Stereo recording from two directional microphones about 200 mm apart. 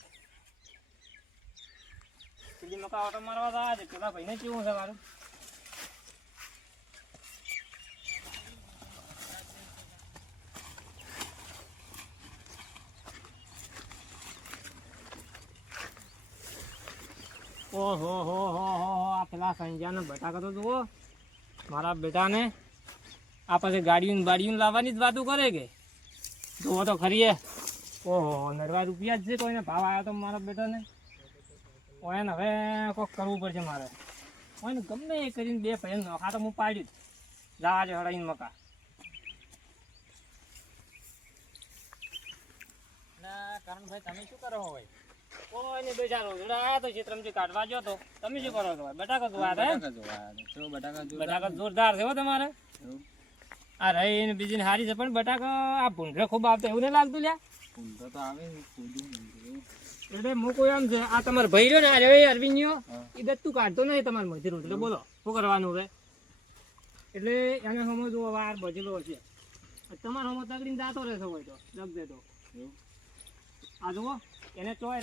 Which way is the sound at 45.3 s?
10° right (ahead or behind).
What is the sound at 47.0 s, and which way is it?
Speech, 5° right (ahead or behind).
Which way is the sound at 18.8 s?
5° right (ahead or behind).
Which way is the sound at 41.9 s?
Centre (ahead or behind).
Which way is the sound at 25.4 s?
Centre (ahead or behind).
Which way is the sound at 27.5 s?
10° right (ahead or behind).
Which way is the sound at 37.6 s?
Centre (ahead or behind).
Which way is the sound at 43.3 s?
10° left (ahead or behind).